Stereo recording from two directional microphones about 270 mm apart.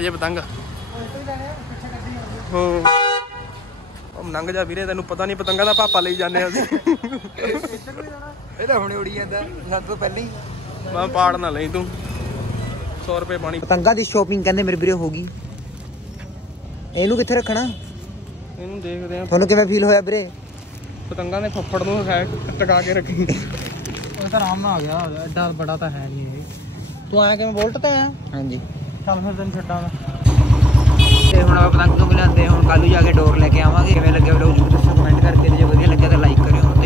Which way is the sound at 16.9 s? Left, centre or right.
Centre.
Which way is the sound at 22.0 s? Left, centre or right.
Left.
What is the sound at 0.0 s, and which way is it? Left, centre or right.
Speech, centre.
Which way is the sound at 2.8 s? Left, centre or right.
Centre.